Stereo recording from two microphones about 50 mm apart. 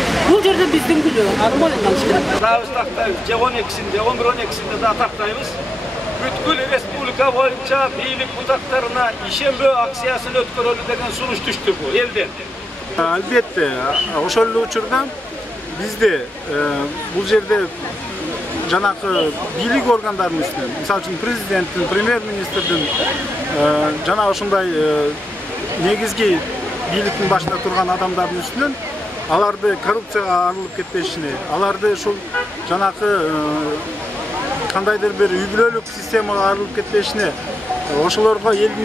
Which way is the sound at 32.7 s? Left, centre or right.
Centre.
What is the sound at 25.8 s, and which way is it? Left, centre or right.
Speech, centre.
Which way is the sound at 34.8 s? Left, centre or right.
Centre.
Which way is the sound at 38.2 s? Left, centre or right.
Centre.